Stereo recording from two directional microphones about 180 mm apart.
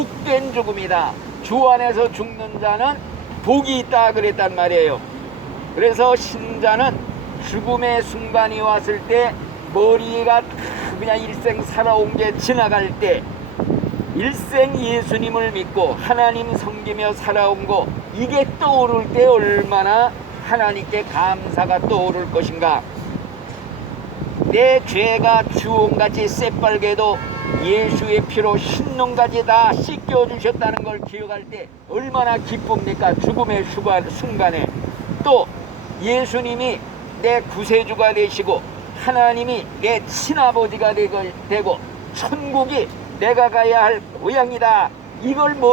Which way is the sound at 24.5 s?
40° right (ahead or behind).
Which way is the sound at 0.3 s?
35° right (ahead or behind).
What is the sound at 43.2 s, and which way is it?
Speech, 30° right (ahead or behind).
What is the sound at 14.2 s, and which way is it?
Speech, 45° right (ahead or behind).